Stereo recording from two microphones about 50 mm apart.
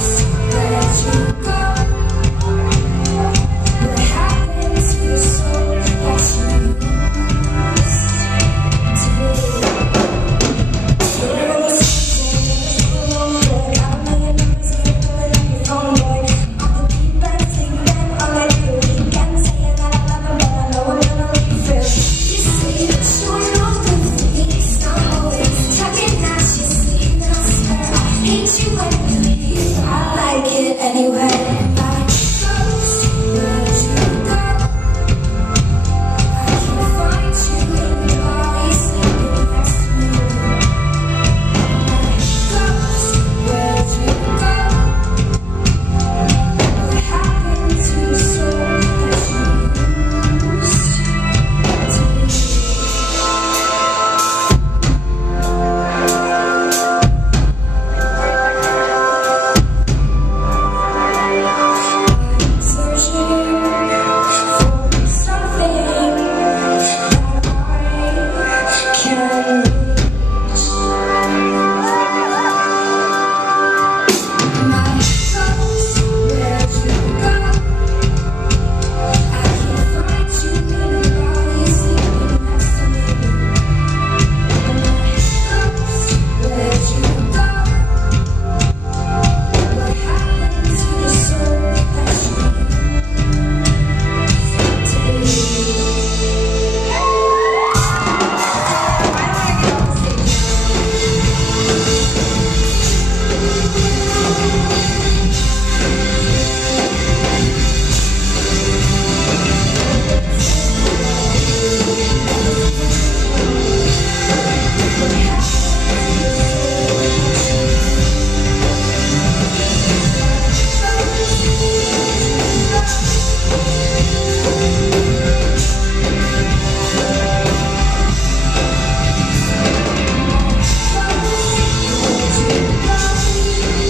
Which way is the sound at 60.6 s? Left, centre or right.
Left.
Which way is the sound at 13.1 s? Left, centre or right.
Left.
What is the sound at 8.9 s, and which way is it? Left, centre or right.
Music, left.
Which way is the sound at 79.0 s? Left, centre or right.
Left.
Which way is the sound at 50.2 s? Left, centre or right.
Left.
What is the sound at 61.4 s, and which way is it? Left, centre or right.
Music, left.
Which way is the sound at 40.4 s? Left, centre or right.
Left.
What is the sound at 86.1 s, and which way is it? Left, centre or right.
Music, left.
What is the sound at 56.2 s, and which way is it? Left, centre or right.
Music, left.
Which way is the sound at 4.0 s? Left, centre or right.
Left.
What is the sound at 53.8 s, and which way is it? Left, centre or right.
Music, left.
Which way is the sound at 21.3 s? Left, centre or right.
Left.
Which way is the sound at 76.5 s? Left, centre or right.
Left.